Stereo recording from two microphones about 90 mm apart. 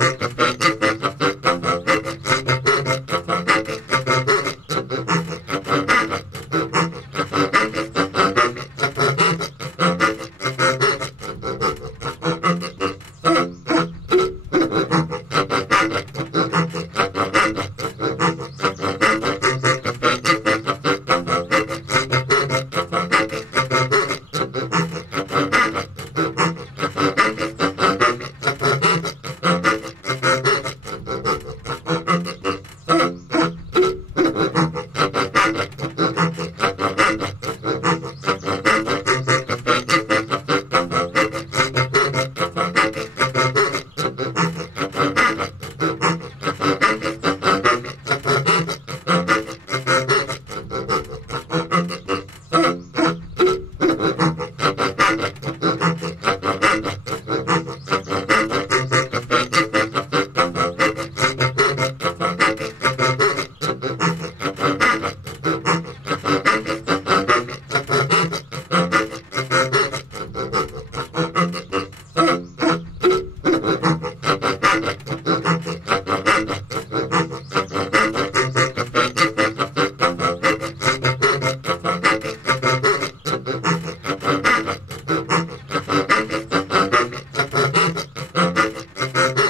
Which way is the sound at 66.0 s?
15° right (ahead or behind).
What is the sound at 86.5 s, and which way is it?
Didgeridoo, 15° right (ahead or behind).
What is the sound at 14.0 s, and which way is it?
Music, 45° right (ahead or behind).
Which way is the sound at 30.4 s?
50° left (ahead or behind).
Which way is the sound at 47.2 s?
15° right (ahead or behind).